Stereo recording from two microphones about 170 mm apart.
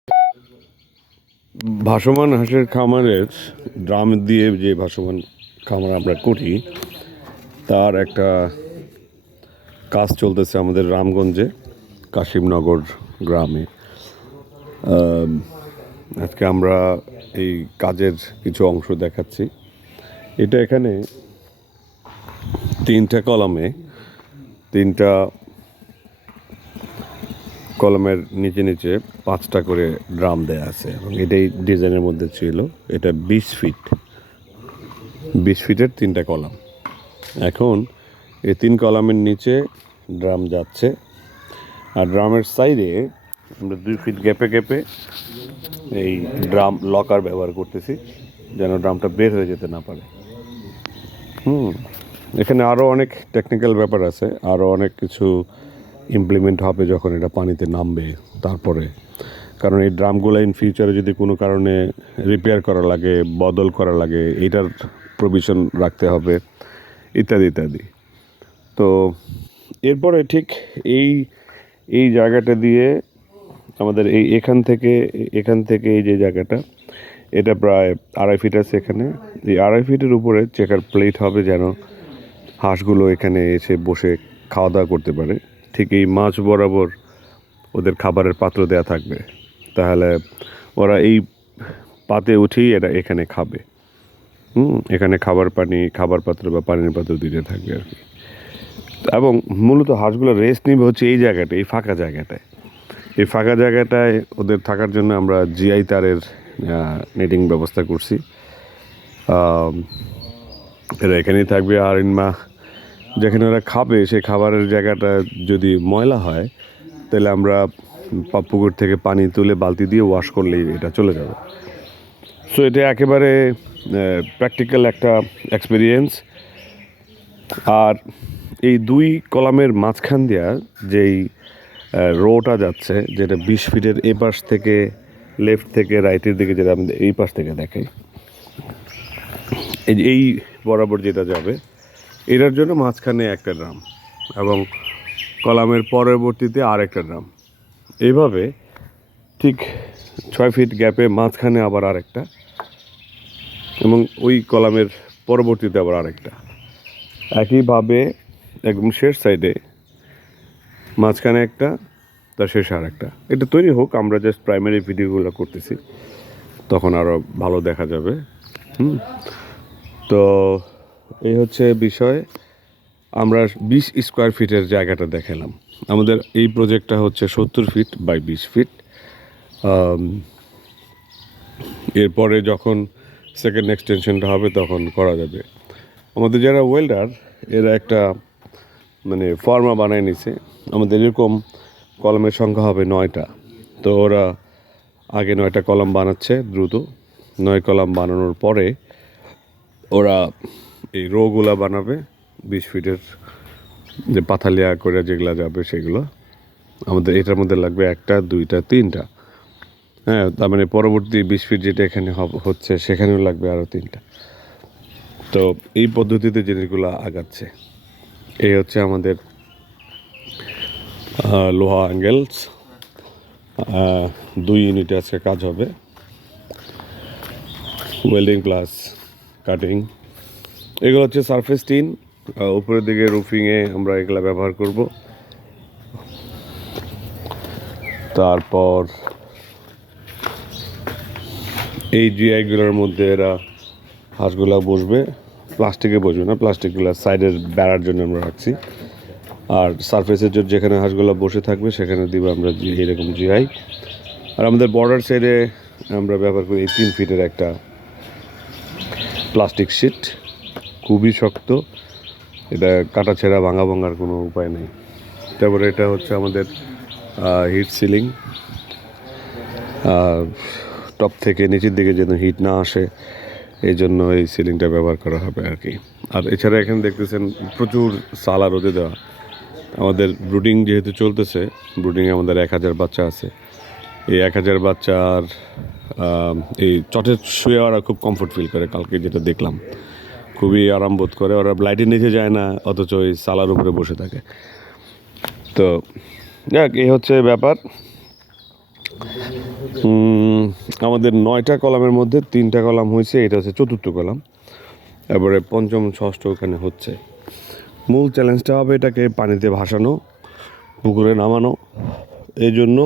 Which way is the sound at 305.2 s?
25° right (ahead or behind).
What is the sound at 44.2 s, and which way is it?
Speech, 10° right (ahead or behind).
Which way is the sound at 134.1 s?
35° right (ahead or behind).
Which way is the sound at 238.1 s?
20° right (ahead or behind).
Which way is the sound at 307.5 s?
70° right (ahead or behind).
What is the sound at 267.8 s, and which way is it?
Speech, 30° right (ahead or behind).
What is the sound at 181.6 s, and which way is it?
Speech, 40° right (ahead or behind).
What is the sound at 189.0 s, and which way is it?
Speech, 15° right (ahead or behind).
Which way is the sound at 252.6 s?
20° right (ahead or behind).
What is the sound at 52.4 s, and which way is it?
Speech, 15° right (ahead or behind).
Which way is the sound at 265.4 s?
15° right (ahead or behind).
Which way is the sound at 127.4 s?
Centre (ahead or behind).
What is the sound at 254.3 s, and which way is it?
Speech, 30° right (ahead or behind).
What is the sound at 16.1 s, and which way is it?
Speech, 10° right (ahead or behind).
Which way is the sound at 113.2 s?
25° right (ahead or behind).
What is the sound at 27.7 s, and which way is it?
Speech, 10° right (ahead or behind).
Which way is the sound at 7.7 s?
50° right (ahead or behind).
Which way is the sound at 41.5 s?
40° right (ahead or behind).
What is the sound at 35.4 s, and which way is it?
Speech, 20° right (ahead or behind).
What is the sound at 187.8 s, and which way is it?
Speech, 30° right (ahead or behind).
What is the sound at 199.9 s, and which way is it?
Speech, 30° right (ahead or behind).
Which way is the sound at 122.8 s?
5° right (ahead or behind).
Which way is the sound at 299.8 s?
30° right (ahead or behind).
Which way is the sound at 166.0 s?
25° right (ahead or behind).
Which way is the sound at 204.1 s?
25° right (ahead or behind).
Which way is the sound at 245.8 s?
25° right (ahead or behind).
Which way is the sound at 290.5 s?
35° right (ahead or behind).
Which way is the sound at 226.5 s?
60° right (ahead or behind).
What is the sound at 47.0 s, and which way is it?
Speech, 5° right (ahead or behind).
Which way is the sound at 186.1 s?
30° right (ahead or behind).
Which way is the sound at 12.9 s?
35° right (ahead or behind).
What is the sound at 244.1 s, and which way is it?
Speech, 40° right (ahead or behind).